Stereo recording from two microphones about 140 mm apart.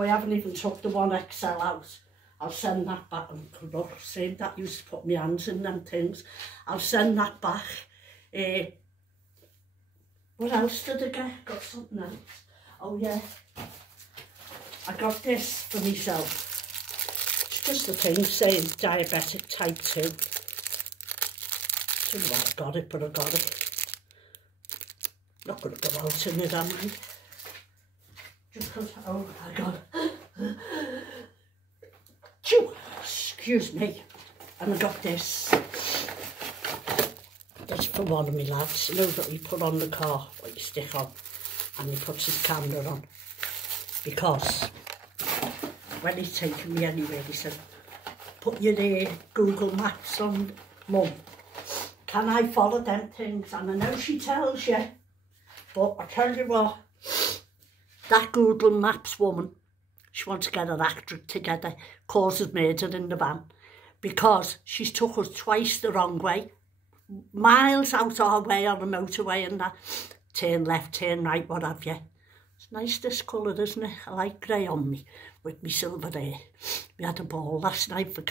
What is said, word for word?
I haven't even took the one X L out. I'll send that back. And look, same that used to put my hands in them things. I'll send that back. Uh, what else did I get? Got something else. Oh yeah. I got this for myself. It's just a thing saying diabetic type two. I don't know why I got it, but I got it. Not going to go out in it, am I? Just because, oh my God. Excuse me. And I got this. This for one of my lads. You know that you put on the car, what you stick on, and he puts his camera on. Because when he's taking me anywhere, he said, put your uh, Google Maps on, Mum. Can I follow them things? And I know she tells you, but I tell you what, that Google Maps woman, she wants to get her act together, causes murder in the van, because she's took us twice the wrong way, miles out our way on the motorway and that, turn left, turn right, what have you. It's nice this colour, isn't it? I like grey on me, with me silver hair. We had a ball last night for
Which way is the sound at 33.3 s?
10° left (ahead or behind).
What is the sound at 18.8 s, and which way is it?
Speech, 40° left (ahead or behind).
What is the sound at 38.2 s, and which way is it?
Speech, 45° left (ahead or behind).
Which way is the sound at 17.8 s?
15° left (ahead or behind).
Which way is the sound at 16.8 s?
10° left (ahead or behind).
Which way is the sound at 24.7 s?
15° left (ahead or behind).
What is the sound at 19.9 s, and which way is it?
Crumpling, 15° left (ahead or behind).